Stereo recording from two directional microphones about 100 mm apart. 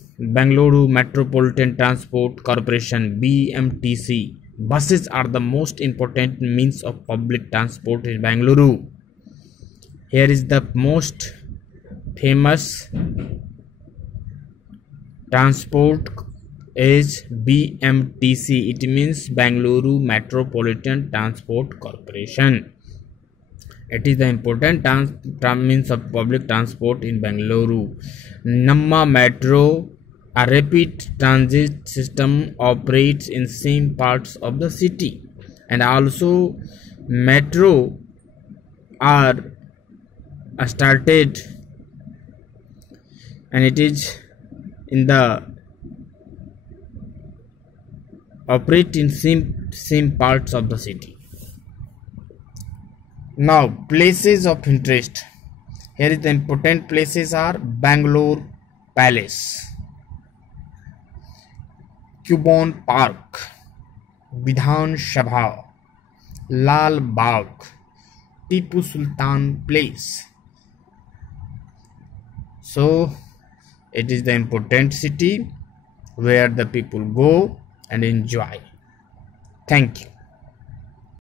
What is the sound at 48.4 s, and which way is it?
A man's voice, 15° left (ahead or behind).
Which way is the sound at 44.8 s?
15° left (ahead or behind).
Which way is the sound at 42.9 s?
10° left (ahead or behind).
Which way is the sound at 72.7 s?
15° left (ahead or behind).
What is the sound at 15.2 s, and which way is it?
Speech, 15° left (ahead or behind).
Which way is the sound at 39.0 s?
15° left (ahead or behind).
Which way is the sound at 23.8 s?
15° left (ahead or behind).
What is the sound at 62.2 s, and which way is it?
Speech, 15° left (ahead or behind).